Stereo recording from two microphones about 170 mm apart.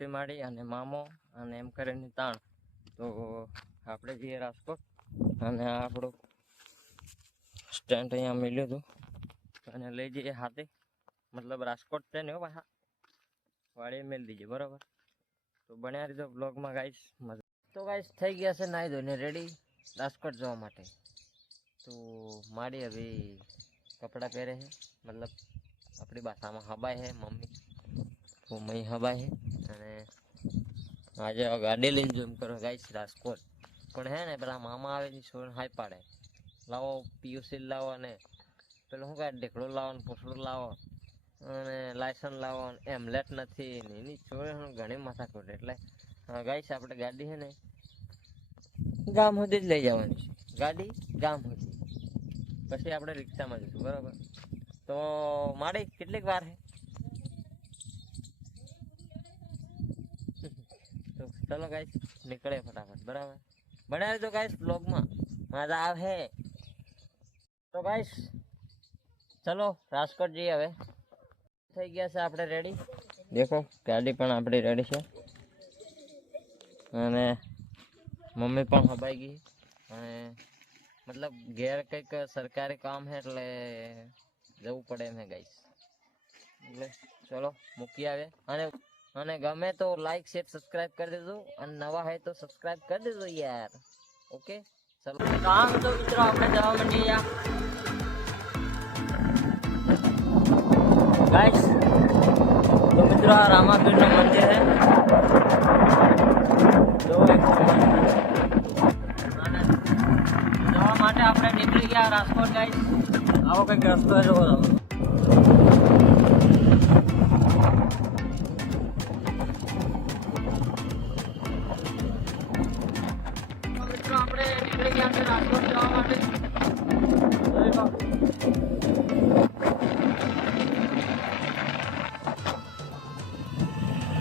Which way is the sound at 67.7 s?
Centre (ahead or behind).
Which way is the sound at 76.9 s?
10° left (ahead or behind).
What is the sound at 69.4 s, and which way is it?
Speech, centre (ahead or behind).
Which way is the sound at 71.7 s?
Centre (ahead or behind).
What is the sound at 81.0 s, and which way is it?
Speech, 5° right (ahead or behind).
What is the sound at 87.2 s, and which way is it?
Speech, 5° right (ahead or behind).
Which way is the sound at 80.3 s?
65° right (ahead or behind).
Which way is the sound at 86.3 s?
45° right (ahead or behind).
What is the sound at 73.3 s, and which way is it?
Speech, 15° left (ahead or behind).